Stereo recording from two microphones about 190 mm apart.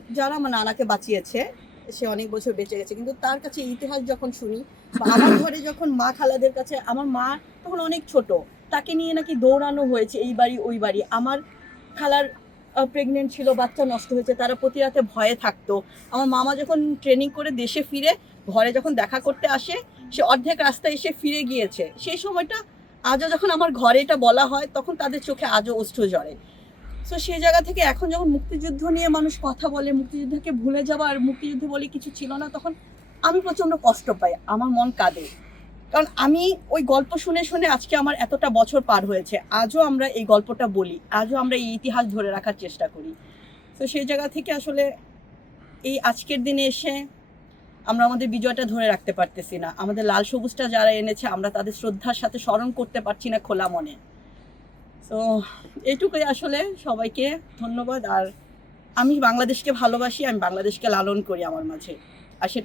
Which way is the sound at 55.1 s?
5° left (ahead or behind).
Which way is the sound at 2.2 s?
45° left (ahead or behind).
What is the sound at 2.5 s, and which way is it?
Speech, 25° left (ahead or behind).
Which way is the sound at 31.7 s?
25° right (ahead or behind).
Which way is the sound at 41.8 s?
5° left (ahead or behind).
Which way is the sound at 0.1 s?
10° left (ahead or behind).